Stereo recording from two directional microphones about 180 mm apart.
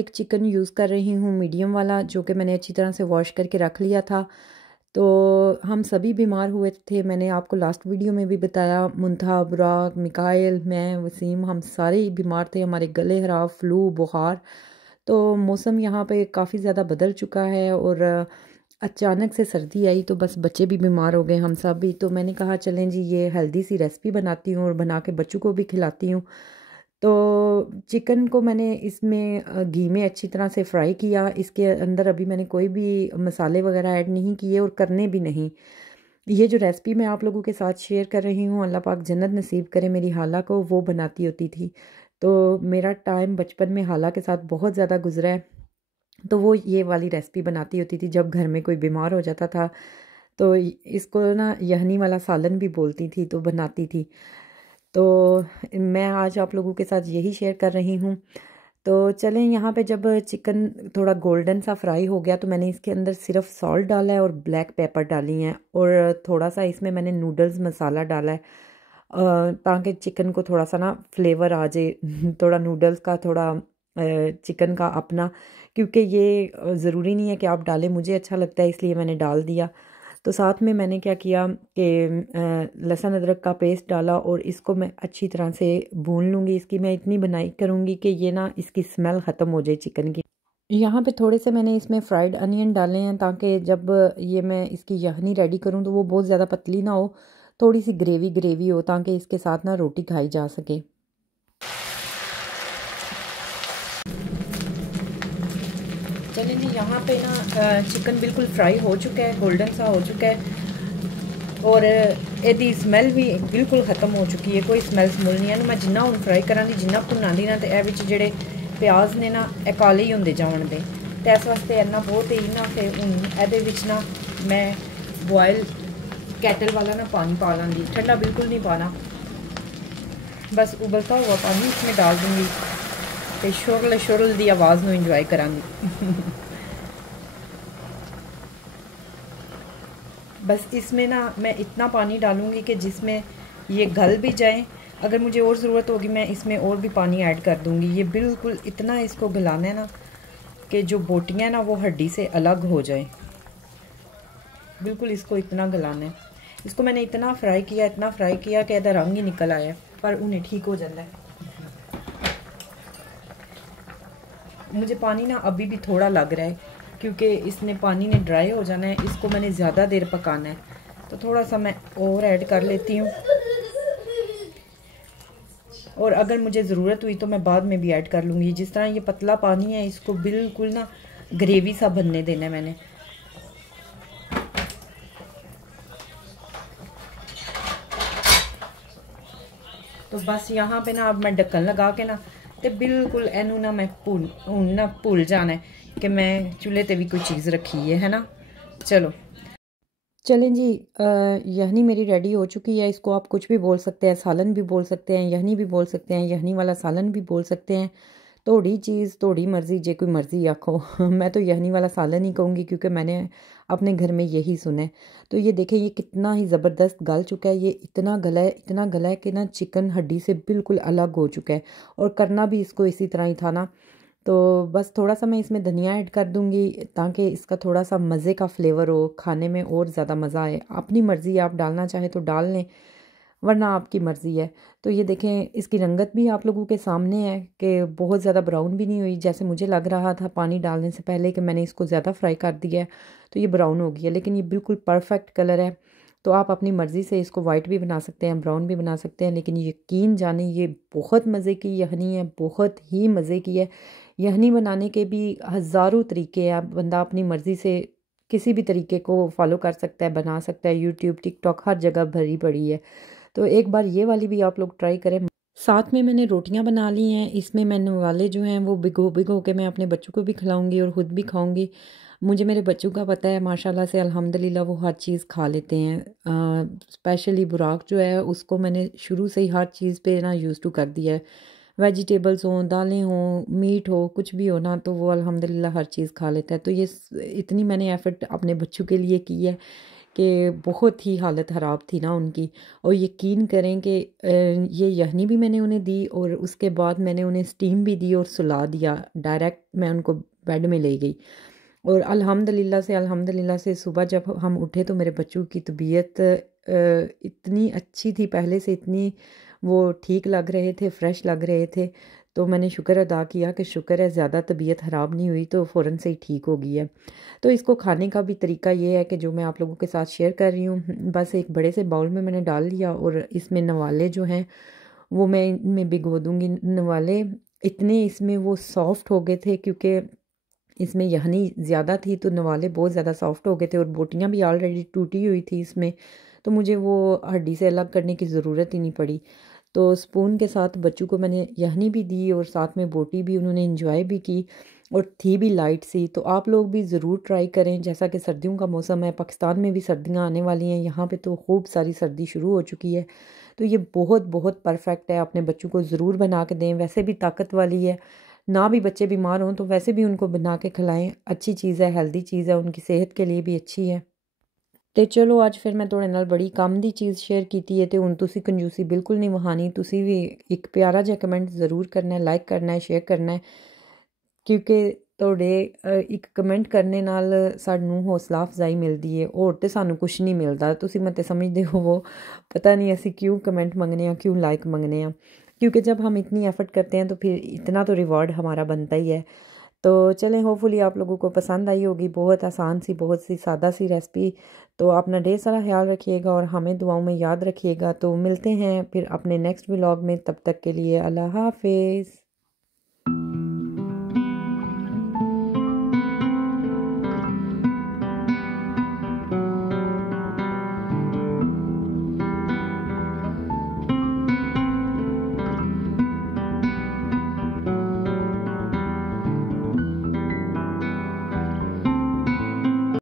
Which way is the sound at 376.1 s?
10° right (ahead or behind).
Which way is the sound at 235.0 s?
20° right (ahead or behind).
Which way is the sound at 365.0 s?
30° right (ahead or behind).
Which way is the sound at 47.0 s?
20° right (ahead or behind).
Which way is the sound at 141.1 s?
65° left (ahead or behind).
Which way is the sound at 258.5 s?
20° right (ahead or behind).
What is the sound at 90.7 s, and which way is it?
Speech, 25° right (ahead or behind).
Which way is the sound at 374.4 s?
20° right (ahead or behind).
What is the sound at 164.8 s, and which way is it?
A woman's voice, 60° left (ahead or behind).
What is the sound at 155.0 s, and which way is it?
A woman's voice, 65° left (ahead or behind).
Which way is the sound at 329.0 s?
20° right (ahead or behind).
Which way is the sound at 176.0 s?
60° left (ahead or behind).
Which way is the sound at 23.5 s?
20° right (ahead or behind).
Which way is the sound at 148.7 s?
55° left (ahead or behind).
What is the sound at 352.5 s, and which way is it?
Speech, 15° right (ahead or behind).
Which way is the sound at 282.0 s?
25° right (ahead or behind).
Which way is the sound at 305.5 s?
20° right (ahead or behind).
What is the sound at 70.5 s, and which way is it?
Speech, 15° right (ahead or behind).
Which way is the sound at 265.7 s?
35° right (ahead or behind).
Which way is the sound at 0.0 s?
25° right (ahead or behind).